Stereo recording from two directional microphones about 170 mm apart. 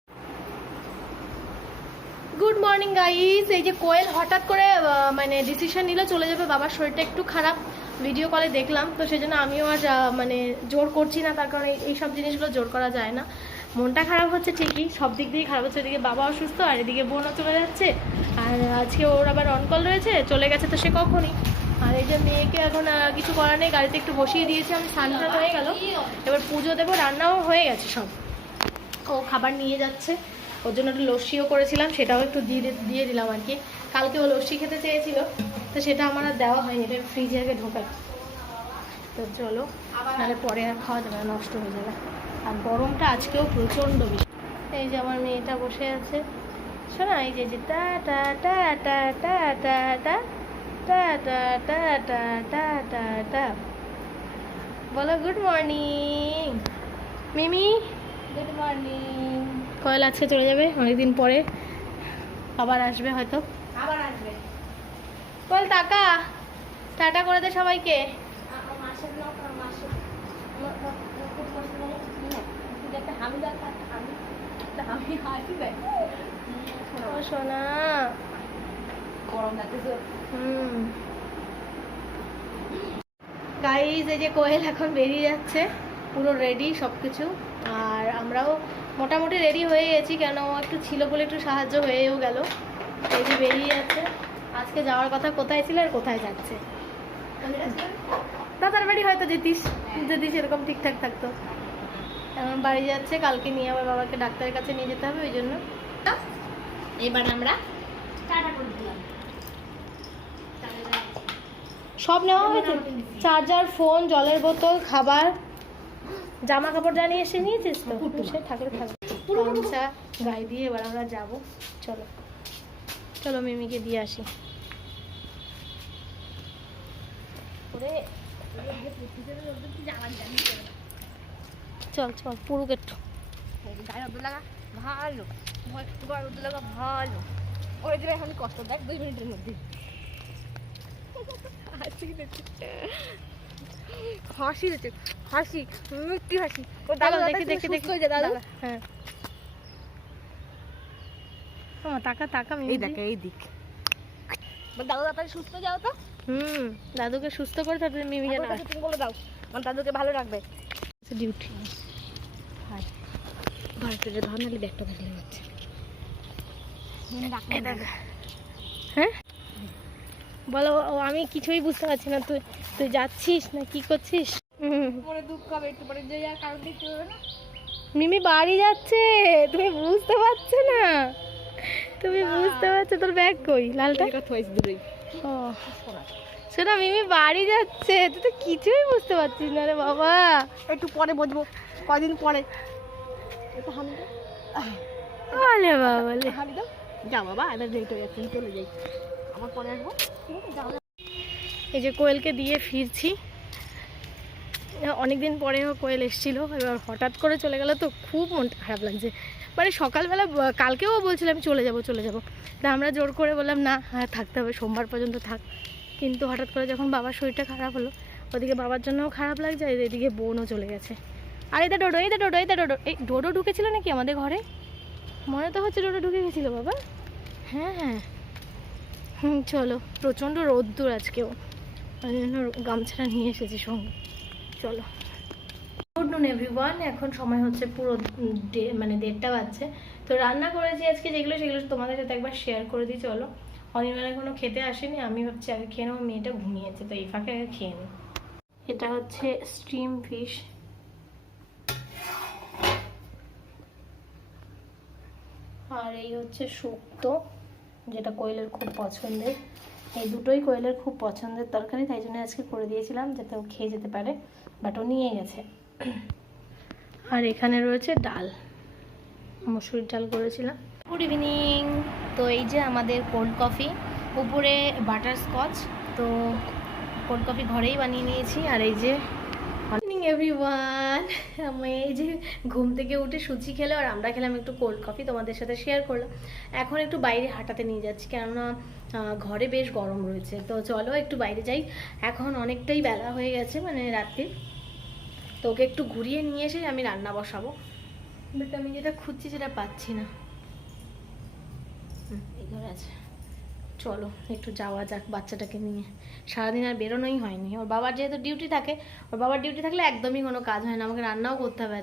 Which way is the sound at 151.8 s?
10° right (ahead or behind).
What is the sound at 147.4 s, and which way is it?
Speech, centre (ahead or behind).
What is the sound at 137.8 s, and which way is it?
Speech, 10° right (ahead or behind).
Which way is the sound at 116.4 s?
15° left (ahead or behind).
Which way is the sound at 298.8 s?
5° left (ahead or behind).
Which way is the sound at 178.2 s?
10° right (ahead or behind).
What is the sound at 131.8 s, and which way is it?
Speech, 10° left (ahead or behind).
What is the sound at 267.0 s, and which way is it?
A woman's voice, 15° left (ahead or behind).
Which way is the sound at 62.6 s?
30° left (ahead or behind).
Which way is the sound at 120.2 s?
Centre (ahead or behind).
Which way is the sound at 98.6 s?
15° left (ahead or behind).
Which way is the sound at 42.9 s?
10° left (ahead or behind).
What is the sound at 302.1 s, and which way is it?
A woman's voice, centre (ahead or behind).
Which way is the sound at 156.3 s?
10° right (ahead or behind).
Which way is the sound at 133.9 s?
Centre (ahead or behind).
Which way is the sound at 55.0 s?
5° left (ahead or behind).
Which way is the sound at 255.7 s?
Centre (ahead or behind).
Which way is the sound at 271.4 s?
20° right (ahead or behind).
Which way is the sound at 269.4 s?
15° left (ahead or behind).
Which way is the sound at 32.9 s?
Centre (ahead or behind).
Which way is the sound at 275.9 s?
20° right (ahead or behind).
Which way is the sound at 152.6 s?
15° left (ahead or behind).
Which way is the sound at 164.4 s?
45° left (ahead or behind).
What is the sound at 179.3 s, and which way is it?
A woman's voice, 10° left (ahead or behind).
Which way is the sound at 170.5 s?
10° right (ahead or behind).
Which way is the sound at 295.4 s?
Centre (ahead or behind).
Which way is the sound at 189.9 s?
15° left (ahead or behind).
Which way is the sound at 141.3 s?
15° right (ahead or behind).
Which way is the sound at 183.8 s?
30° left (ahead or behind).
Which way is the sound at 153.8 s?
15° left (ahead or behind).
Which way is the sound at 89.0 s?
Centre (ahead or behind).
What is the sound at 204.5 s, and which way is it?
Speech, 5° left (ahead or behind).